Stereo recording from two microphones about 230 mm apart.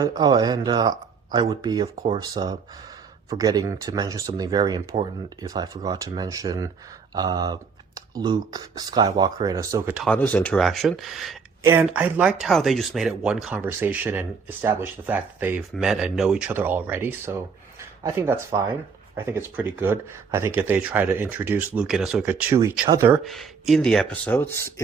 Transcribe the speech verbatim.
Oh, and uh, I would be, of course, uh, forgetting to mention something very important if I forgot to mention uh, Luke Skywalker and Ahsoka Tano's interaction. And I liked how they just made it one conversation and established the fact that they've met and know each other already. So I think that's fine. I think it's pretty good. I think if they try to introduce Luke and Ahsoka to each other in the episodes,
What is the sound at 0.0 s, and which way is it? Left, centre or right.
Speech, centre.